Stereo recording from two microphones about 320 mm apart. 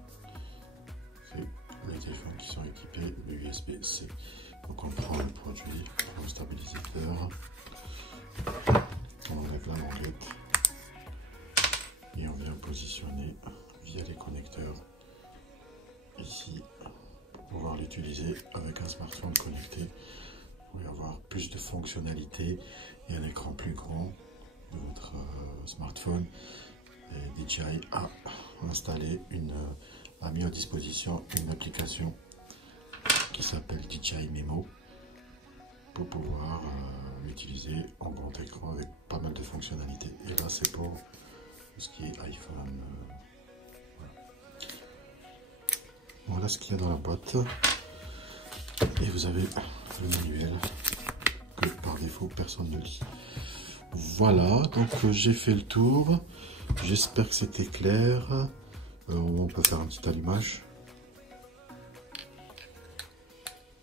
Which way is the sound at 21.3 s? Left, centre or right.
Centre.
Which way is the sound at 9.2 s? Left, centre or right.
Centre.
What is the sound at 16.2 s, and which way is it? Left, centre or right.
Speech, centre.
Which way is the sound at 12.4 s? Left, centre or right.
Centre.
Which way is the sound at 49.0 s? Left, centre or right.
Centre.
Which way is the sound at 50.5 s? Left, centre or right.
Centre.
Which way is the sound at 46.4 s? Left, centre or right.
Centre.